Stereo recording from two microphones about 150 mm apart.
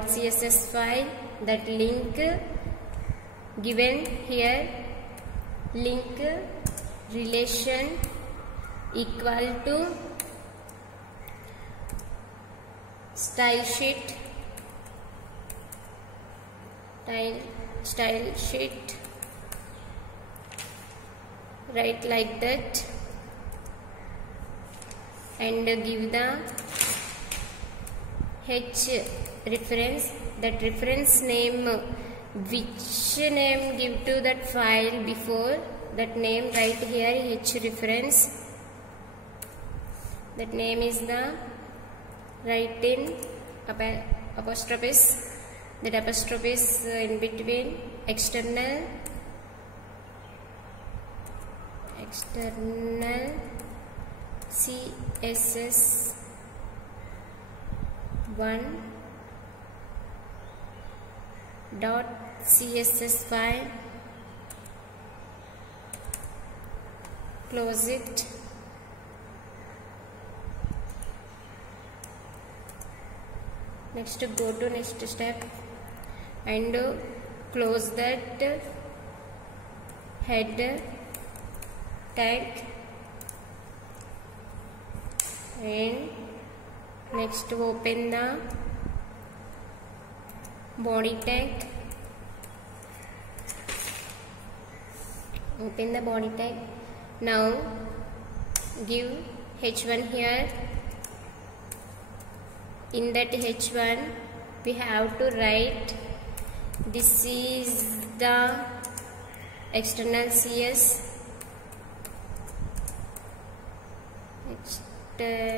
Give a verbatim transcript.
C S S file, that link given here, link relation equal to style sheet, style, style sheet, write like that, and give the H reference, that reference name, which name give to that file before, that name write here H reference, that name is the write in apostrophes, that apostrophe is in between, external, external C S S one dot C S S file, close it, next go to next step and close that head tag, and next open the body tag, open the body tag. Now give H one here. In that H one we have to write this is the external C S, external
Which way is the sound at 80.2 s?
90° right.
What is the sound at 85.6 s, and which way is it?
A woman's voice, 90° right.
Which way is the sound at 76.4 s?
90° right.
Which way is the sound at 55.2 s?
90° right.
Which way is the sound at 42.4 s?
90° right.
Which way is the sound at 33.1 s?
90° right.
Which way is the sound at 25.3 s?
90° right.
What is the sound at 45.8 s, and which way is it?
A woman's voice, 90° right.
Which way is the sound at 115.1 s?
90° right.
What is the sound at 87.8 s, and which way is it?
A woman's voice, 90° right.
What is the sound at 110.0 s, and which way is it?
A woman's voice, 90° right.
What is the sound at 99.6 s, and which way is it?
A woman's voice, 90° right.